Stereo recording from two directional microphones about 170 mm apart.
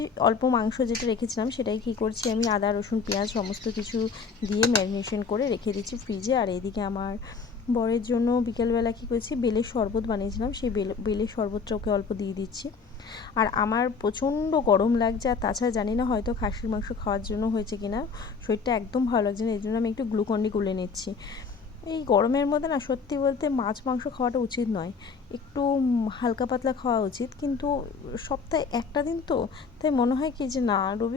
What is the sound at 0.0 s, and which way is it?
A woman's voice, 25° left (ahead or behind).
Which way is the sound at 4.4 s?
25° left (ahead or behind).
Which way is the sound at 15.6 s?
25° left (ahead or behind).